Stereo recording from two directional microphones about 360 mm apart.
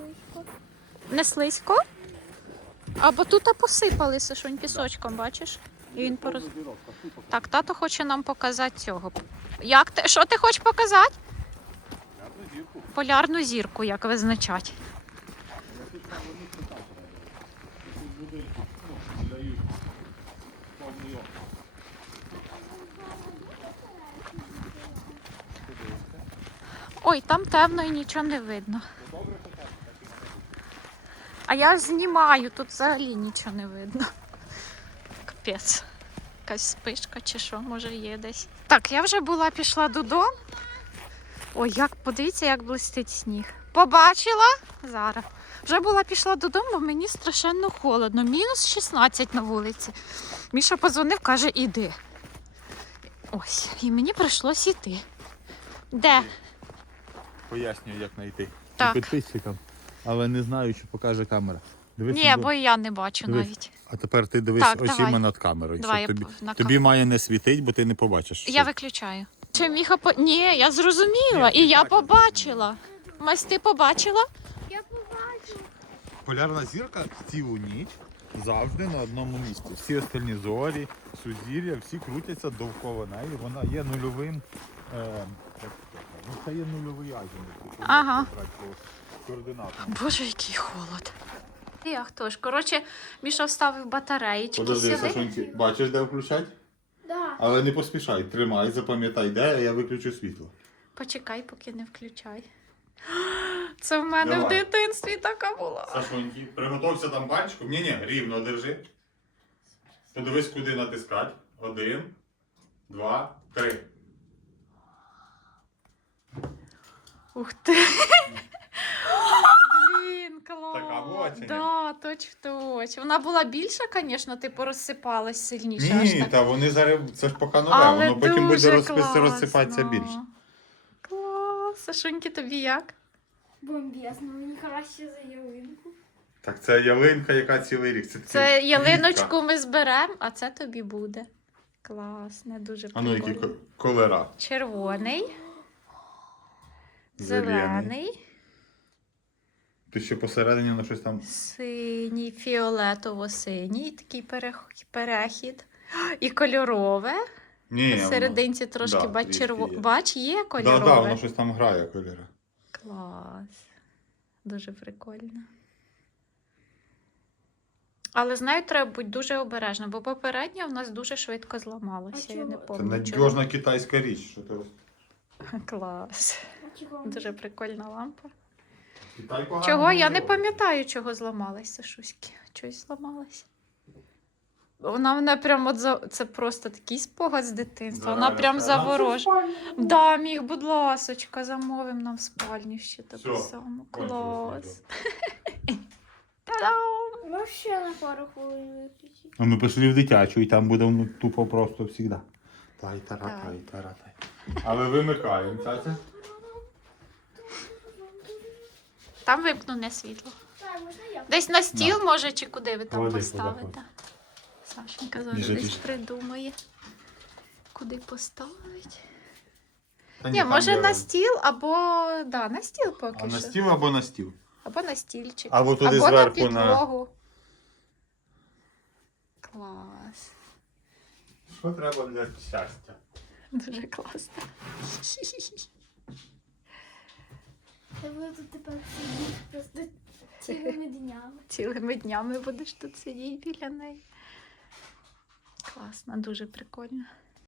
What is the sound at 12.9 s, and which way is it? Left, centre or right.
Speech, centre.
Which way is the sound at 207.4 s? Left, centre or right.
Centre.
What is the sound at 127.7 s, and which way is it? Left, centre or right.
Speech, centre.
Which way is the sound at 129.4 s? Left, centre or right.
Left.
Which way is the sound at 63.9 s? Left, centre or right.
Right.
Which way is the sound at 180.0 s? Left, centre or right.
Centre.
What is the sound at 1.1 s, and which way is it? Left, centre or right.
Speech, centre.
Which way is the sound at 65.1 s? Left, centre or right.
Right.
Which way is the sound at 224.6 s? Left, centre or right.
Centre.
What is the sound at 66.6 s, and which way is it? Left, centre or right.
Speech, right.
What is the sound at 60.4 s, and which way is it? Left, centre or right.
Speech, right.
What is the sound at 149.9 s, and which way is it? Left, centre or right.
Speech, left.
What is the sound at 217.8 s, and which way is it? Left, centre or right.
A woman's voice, centre.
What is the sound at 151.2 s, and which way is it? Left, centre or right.
Speech, centre.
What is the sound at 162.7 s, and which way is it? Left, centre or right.
A woman's voice, centre.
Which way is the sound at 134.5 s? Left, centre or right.
Centre.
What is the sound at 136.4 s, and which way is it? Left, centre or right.
Speech, left.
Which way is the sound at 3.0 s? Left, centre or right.
Centre.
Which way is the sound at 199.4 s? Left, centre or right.
Left.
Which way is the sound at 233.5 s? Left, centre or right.
Centre.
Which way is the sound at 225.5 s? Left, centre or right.
Centre.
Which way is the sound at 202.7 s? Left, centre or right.
Centre.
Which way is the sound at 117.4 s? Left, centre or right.
Centre.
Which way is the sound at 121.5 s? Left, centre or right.
Centre.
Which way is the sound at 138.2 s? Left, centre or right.
Centre.